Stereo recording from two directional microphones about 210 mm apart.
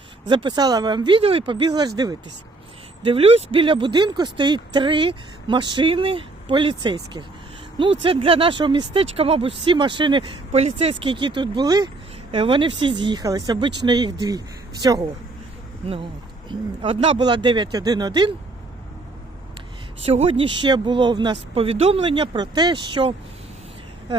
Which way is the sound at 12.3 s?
25° right (ahead or behind).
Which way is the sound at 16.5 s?
25° right (ahead or behind).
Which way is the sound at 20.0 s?
30° right (ahead or behind).